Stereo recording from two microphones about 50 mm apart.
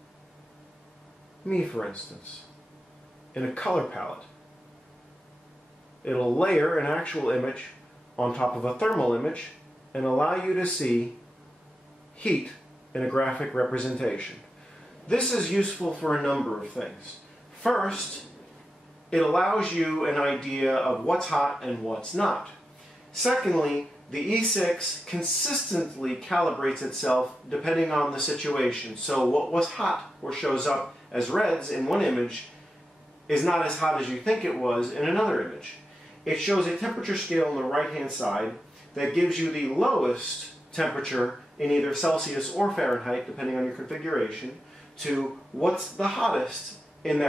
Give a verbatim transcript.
Me, for instance, in a color palette. It'll layer an actual image on top of a thermal image and allow you to see heat in a graphic representation. This is useful for a number of things. First, it allows you an idea of what's hot and what's not. Secondly, the E six consistently calibrates itself depending on the situation. So what was hot or shows up as reds in one image is not as hot as you think it was in another image. It shows a temperature scale on the right-hand side that gives you the lowest temperature in either Celsius or Fahrenheit, depending on your configuration, to what's the hottest in that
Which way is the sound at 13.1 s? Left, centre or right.
Left.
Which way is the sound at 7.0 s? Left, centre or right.
Left.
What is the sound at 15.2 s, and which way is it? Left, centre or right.
A man's voice, centre.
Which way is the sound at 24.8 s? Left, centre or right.
Centre.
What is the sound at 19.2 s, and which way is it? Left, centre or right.
A man's voice, centre.